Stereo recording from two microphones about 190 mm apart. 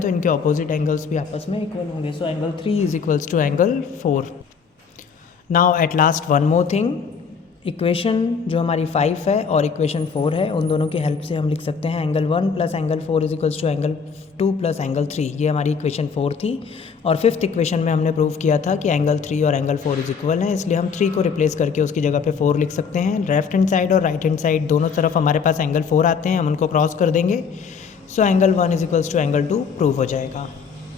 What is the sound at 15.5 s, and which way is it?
Speech, 35° left (ahead or behind).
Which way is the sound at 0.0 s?
45° left (ahead or behind).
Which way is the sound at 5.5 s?
45° left (ahead or behind).